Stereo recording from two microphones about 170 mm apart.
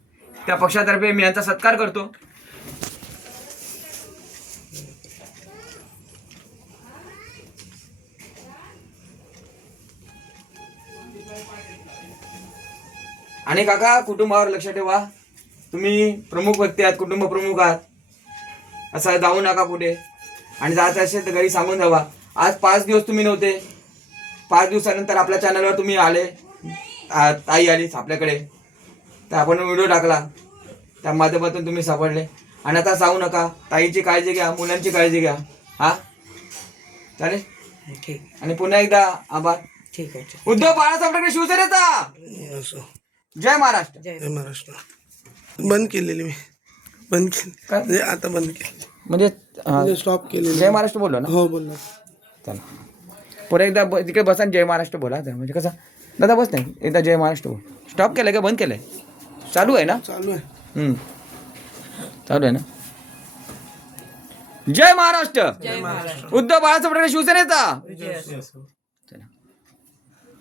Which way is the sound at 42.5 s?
5° left (ahead or behind).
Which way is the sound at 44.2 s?
Centre (ahead or behind).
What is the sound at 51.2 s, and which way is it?
Speech, 35° left (ahead or behind).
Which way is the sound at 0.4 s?
5° right (ahead or behind).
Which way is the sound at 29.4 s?
Centre (ahead or behind).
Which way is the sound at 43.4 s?
15° right (ahead or behind).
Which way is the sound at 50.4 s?
5° left (ahead or behind).